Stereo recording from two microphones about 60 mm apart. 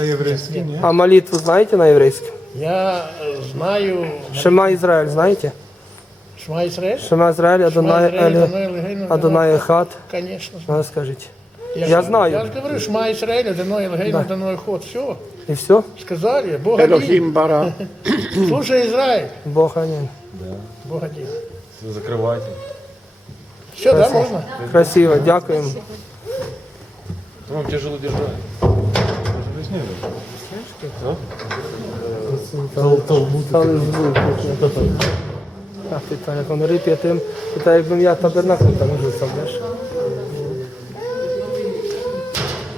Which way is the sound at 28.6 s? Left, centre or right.
Centre.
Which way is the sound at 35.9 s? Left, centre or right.
Left.